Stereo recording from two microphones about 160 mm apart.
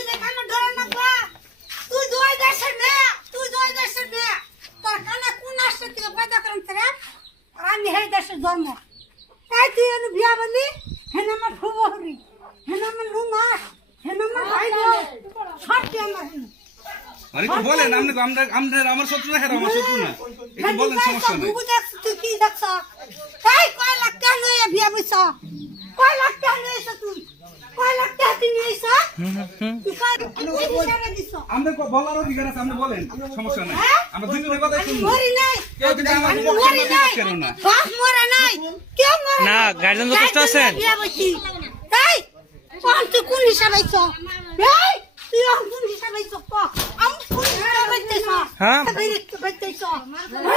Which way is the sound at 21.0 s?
5° right (ahead or behind).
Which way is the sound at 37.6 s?
Centre (ahead or behind).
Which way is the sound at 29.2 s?
Centre (ahead or behind).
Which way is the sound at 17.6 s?
70° right (ahead or behind).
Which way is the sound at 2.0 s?
5° right (ahead or behind).